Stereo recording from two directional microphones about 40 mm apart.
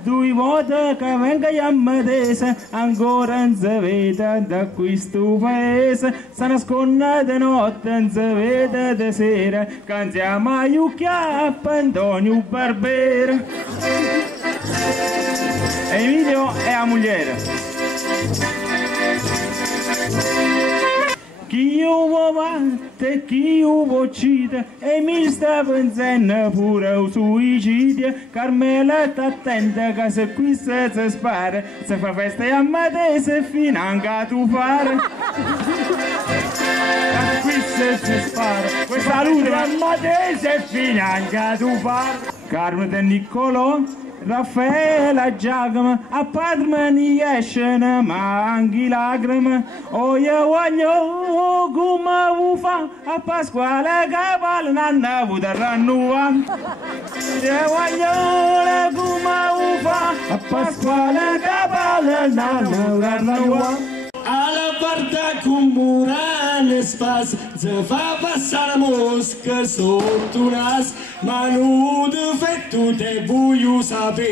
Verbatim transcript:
Dui volte che venga adesso, ancora non si vede da questo paese, se nasconde di notte, non si vede di sera, cantiamo a Iucchiappa, Antonio Barbera. Emilio è la moglie. Chi io vuoi batte, chi io vuoi uccidere, e mi sta pensando pure al suicidio. Carmela sta attenta che se qui se si spara, se fa festa a Matese e finanche a tu fare. Se qui se si spara, questa salute a Matese e finanche a tu fare. Carme de Niccolò, Raffaella, Giacomo, a Padre mi escono ma anche lacrime. Oh io voglio come vuoi fa a Pasquale Cavallo non ha avuto rannuan. Io voglio come vuoi fa a Pasquale Cavallo non ha avuto rannuan. Alla porta con murale spas, se fa passare mosca sotto nas, ma non dove tu te voglio sapere.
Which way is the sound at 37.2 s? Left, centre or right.
Centre.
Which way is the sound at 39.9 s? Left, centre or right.
Centre.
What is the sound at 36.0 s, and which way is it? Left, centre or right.
Music, centre.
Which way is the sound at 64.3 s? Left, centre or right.
Left.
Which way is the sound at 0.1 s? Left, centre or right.
Centre.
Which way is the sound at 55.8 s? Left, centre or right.
Right.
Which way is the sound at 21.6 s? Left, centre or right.
Centre.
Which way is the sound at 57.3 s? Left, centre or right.
Centre.